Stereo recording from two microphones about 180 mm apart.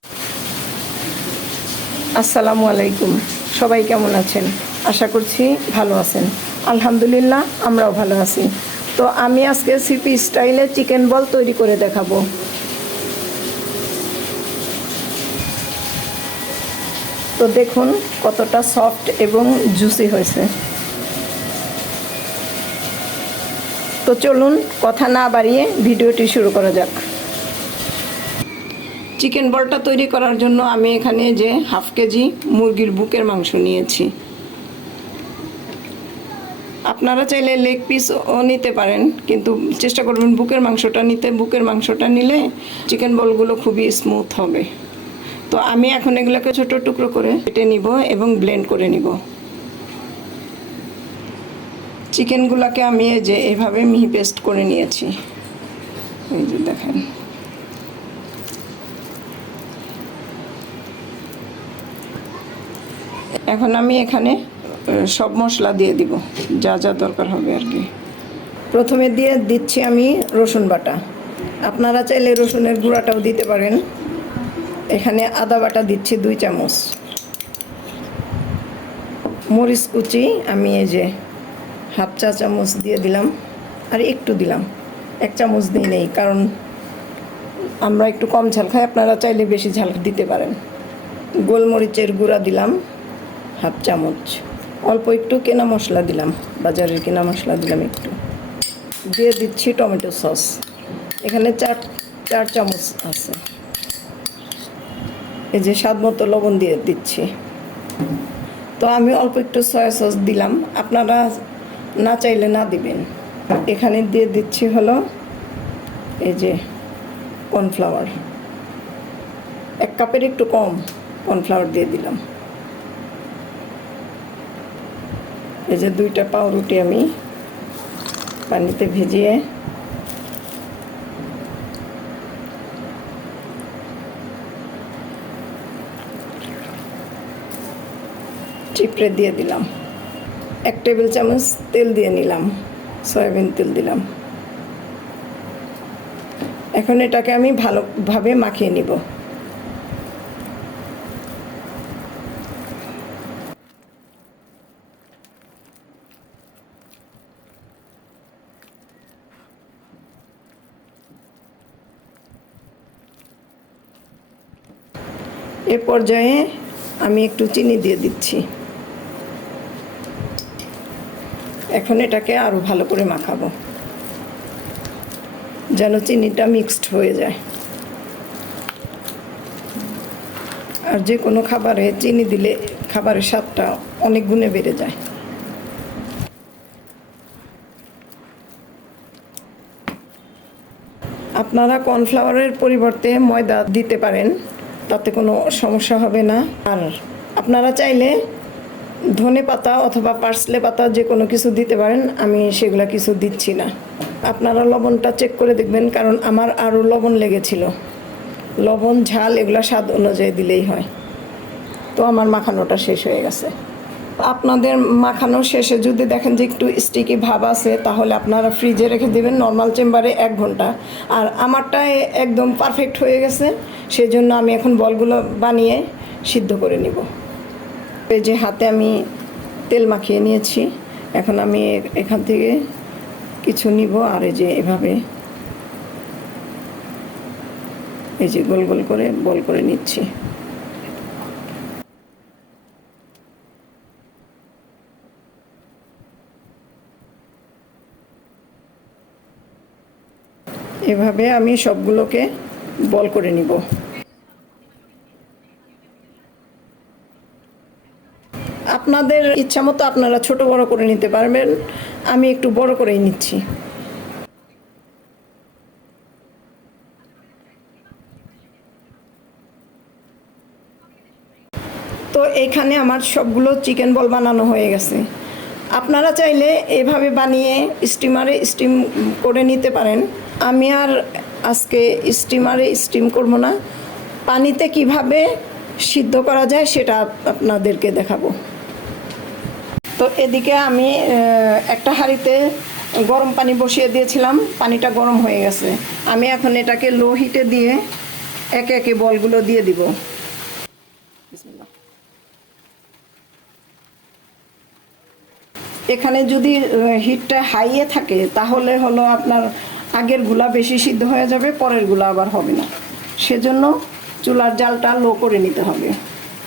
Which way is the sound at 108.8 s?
40° left (ahead or behind).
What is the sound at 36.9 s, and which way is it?
Speech, 45° right (ahead or behind).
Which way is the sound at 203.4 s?
40° left (ahead or behind).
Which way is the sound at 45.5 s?
40° right (ahead or behind).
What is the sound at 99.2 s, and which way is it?
A man's voice, 35° left (ahead or behind).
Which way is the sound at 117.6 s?
35° left (ahead or behind).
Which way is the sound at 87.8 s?
20° left (ahead or behind).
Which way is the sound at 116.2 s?
30° left (ahead or behind).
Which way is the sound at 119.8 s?
30° left (ahead or behind).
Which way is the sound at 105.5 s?
40° left (ahead or behind).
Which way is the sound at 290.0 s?
35° right (ahead or behind).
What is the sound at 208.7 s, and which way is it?
A man's voice, 45° left (ahead or behind).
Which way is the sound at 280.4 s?
30° left (ahead or behind).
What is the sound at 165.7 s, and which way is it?
A woman's voice, 30° left (ahead or behind).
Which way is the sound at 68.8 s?
30° left (ahead or behind).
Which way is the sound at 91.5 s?
30° left (ahead or behind).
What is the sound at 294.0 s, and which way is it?
A woman's voice, 35° right (ahead or behind).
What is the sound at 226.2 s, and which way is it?
A woman's voice, 35° left (ahead or behind).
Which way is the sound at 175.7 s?
45° left (ahead or behind).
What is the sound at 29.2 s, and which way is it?
Speech, 35° right (ahead or behind).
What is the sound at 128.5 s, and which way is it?
Speech, 35° left (ahead or behind).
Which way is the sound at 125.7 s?
35° left (ahead or behind).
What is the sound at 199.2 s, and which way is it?
Speech, 45° left (ahead or behind).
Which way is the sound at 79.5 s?
40° left (ahead or behind).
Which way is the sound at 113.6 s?
35° left (ahead or behind).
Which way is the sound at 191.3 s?
40° left (ahead or behind).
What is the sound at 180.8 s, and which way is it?
Speech, 45° left (ahead or behind).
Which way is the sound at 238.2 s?
40° left (ahead or behind).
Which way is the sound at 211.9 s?
30° left (ahead or behind).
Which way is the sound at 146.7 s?
35° left (ahead or behind).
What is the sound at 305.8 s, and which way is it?
A woman's voice, 35° right (ahead or behind).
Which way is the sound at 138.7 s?
35° left (ahead or behind).